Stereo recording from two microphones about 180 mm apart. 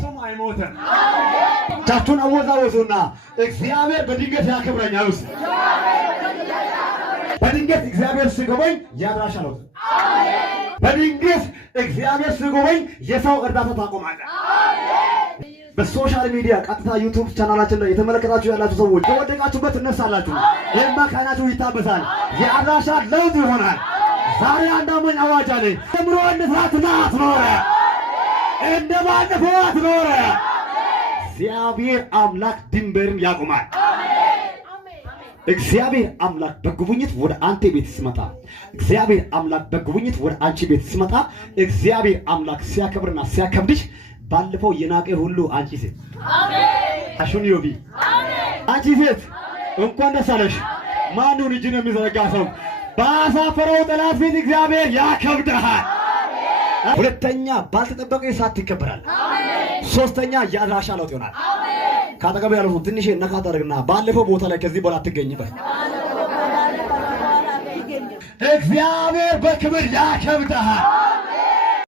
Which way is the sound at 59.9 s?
35° right (ahead or behind).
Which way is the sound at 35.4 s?
40° right (ahead or behind).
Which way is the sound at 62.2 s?
35° right (ahead or behind).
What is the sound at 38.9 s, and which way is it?
Speech, 40° right (ahead or behind).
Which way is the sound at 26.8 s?
30° right (ahead or behind).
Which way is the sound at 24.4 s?
25° right (ahead or behind).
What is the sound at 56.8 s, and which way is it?
Speech, 40° right (ahead or behind).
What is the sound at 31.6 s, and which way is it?
Speech, 40° right (ahead or behind).